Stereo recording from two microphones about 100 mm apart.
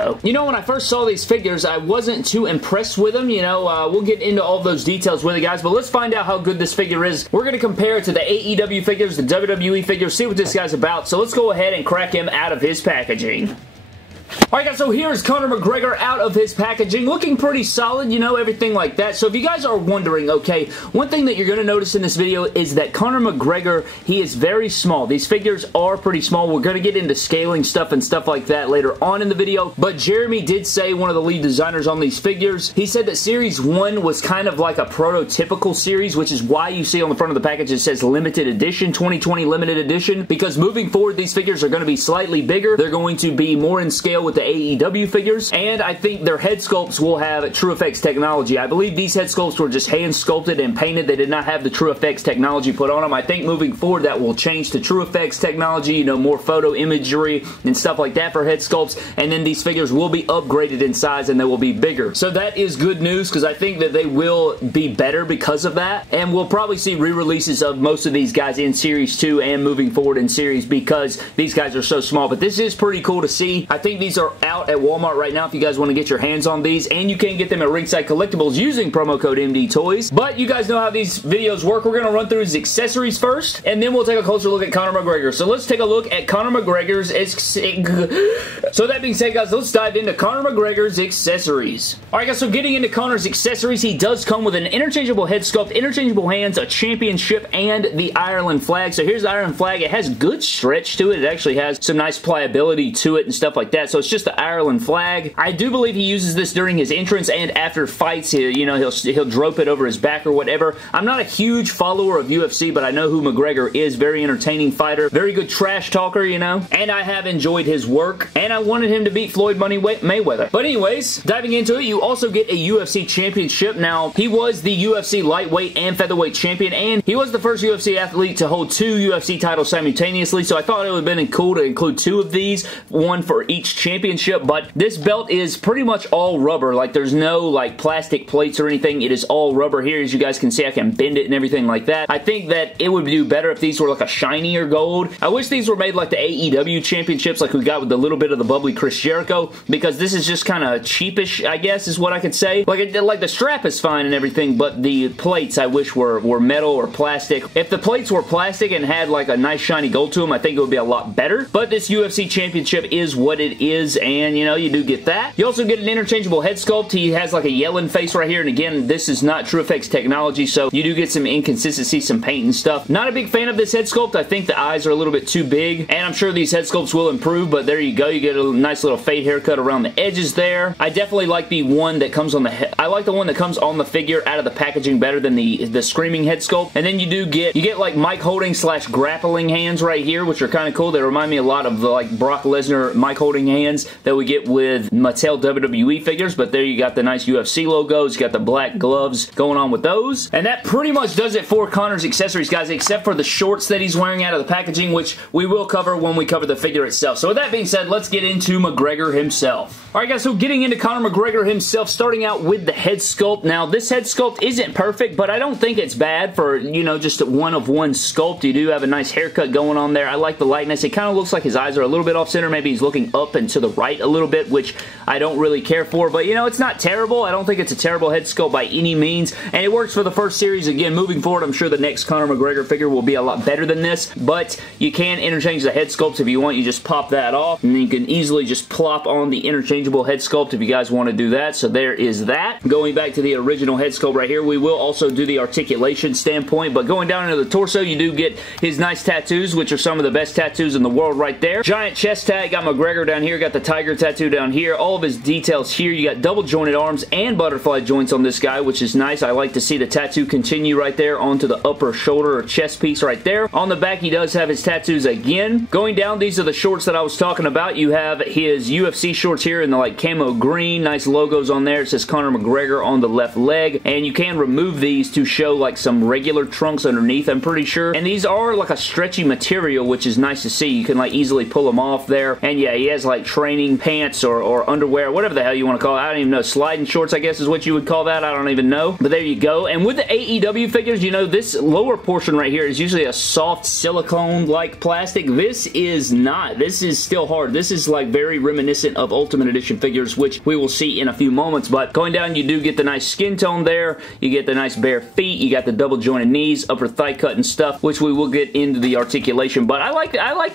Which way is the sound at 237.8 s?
65° left (ahead or behind).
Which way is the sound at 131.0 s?
20° left (ahead or behind).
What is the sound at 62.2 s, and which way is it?
Speech, 45° left (ahead or behind).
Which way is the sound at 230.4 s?
35° left (ahead or behind).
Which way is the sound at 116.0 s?
15° left (ahead or behind).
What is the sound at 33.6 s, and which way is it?
Speech, 30° left (ahead or behind).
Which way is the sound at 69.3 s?
25° left (ahead or behind).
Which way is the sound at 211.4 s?
20° left (ahead or behind).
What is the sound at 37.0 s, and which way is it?
Speech, 15° left (ahead or behind).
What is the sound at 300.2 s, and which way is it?
Speech, 50° left (ahead or behind).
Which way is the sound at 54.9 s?
35° left (ahead or behind).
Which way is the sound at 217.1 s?
30° left (ahead or behind).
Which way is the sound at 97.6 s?
30° left (ahead or behind).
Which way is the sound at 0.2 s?
50° left (ahead or behind).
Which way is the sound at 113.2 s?
10° left (ahead or behind).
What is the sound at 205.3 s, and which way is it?
Speech, 30° left (ahead or behind).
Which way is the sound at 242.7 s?
60° left (ahead or behind).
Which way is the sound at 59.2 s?
40° left (ahead or behind).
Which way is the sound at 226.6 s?
30° left (ahead or behind).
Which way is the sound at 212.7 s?
10° left (ahead or behind).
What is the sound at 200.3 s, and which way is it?
Speech, 35° left (ahead or behind).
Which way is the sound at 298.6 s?
65° left (ahead or behind).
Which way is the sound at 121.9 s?
40° left (ahead or behind).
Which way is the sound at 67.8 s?
10° left (ahead or behind).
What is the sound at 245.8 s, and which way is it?
Speech, 40° left (ahead or behind).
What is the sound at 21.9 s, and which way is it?
Speech, 20° left (ahead or behind).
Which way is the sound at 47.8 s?
25° left (ahead or behind).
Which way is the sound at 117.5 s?
30° left (ahead or behind).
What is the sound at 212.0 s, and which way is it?
Speech, 40° left (ahead or behind).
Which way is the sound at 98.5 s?
15° left (ahead or behind).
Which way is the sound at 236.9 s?
45° left (ahead or behind).